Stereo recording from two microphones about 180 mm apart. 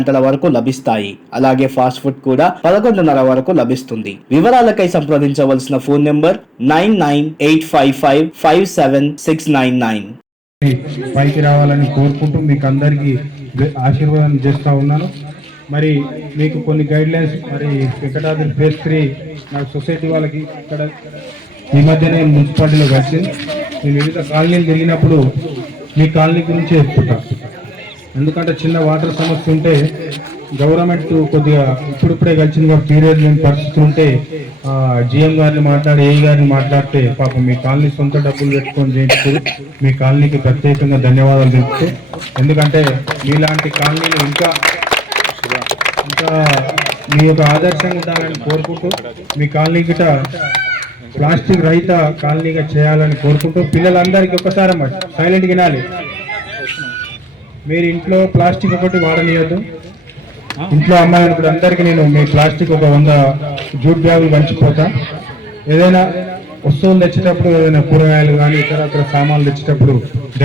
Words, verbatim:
గంటల వరకు లభిస్తాయి. అలాగే ఫాస్ట్ ఫుడ్ కూడా పదకొండున్నర వరకు లభిస్తుంది. వివరాలకై సంప్రదించవలసిన phone number nine nine eight five five five seven six nine nine. పైకి రావాలని కోరుకుంటూ మీకు అందరికీ ఆశీర్వాదం చేస్తూ ఉన్నాను. మరి మీకు కొన్ని గైడ్ లైన్స్ మరి వెంకటాద్రి ఫేజ్ త్రీ నాకు సొసైటీ వాళ్ళకి ఇక్కడ ఈ మధ్యనే మున్సిపాలిటీలో వచ్చింది. నేను వివిధ కాలనీలు తిరిగినప్పుడు మీ కాలనీ గురించి చెప్పుకుంటా. ఎందుకంటే చిన్న వాటర్ సమస్య ఉంటే గవర్నమెంట్ కొద్దిగా ఇప్పుడిప్పుడే కలిసిందిగా పీరియడ్ లేని పరిస్థితి ఉంటే జిఎం గారిని మాట్లాడి ఏ గారిని మాట్లాడితే పాపం మీ కాలనీ సొంత డబ్బులు పెట్టుకొని చేయించు. మీ కాలనీకి ప్రత్యేకంగా ధన్యవాదాలు తెలుపుతూ, ఎందుకంటే మీలాంటి కాలనీలు ఇంకా ఇంకా మీ యొక్క ఆదర్శంగా ఉండాలని కోరుకుంటూ మీ కాలనీ గిట ప్లాస్టిక్ రహిత కాలనీగా చేయాలని కోరుకుంటూ పిల్లలందరికీ ఒక్కసారి సైలెంట్ వినాలి. మీరు ఇంట్లో ప్లాస్టిక్ ఒకటి వాడనియద్దు. ఇంట్లో అమ్మాయిలు కూడా అందరికీ నేను మీ ప్లాస్టిక్ ఒక వంద జూట్ బ్యాగులు పంచిపోతా. ఏదైనా వస్తువులు తెచ్చేటప్పుడు ఏదైనా కూరగాయలు కానీ ఇతర ఇతర సామాన్లు తెచ్చేటప్పుడు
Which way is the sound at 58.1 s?
45° right (ahead or behind).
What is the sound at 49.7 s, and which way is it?
Speech, 50° right (ahead or behind).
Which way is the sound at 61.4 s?
40° right (ahead or behind).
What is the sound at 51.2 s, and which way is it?
Speech, 50° right (ahead or behind).